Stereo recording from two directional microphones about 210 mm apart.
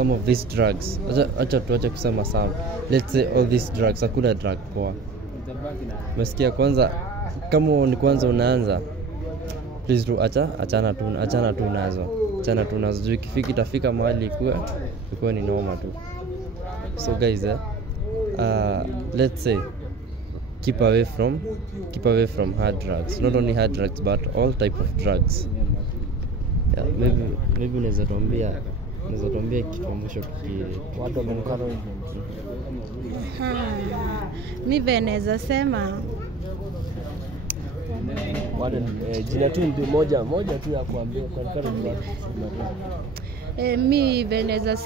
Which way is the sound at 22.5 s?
55° right (ahead or behind).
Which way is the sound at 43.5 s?
50° right (ahead or behind).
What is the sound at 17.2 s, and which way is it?
Speech, 50° right (ahead or behind).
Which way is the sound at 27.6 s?
40° right (ahead or behind).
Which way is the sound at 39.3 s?
30° right (ahead or behind).